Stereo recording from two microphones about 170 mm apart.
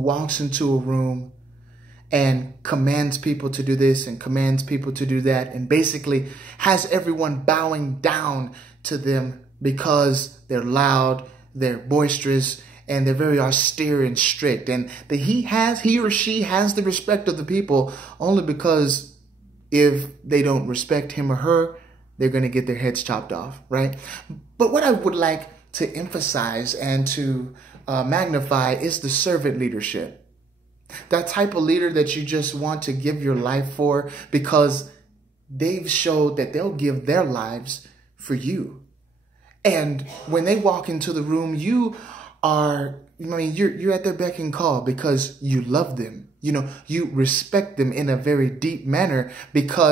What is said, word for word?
walks into a room and commands people to do this and commands people to do that, and basically has everyone bowing down to them because they're loud, they're boisterous, and they're very austere and strict. And that he has, he or she has the respect of the people only because if they don't respect him or her, they're going to get their heads chopped off, right? But what I would like to emphasize and to uh, magnify is the servant leadership. That type of leader that you just want to give your life for because they've showed that they'll give their lives for you. And when they walk into the room, you are, I mean, you're, you're at their beck and call because you love them. You know, you respect them in a very deep manner because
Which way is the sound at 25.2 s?
55° right (ahead or behind).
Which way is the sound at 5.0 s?
55° right (ahead or behind).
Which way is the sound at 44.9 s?
10° left (ahead or behind).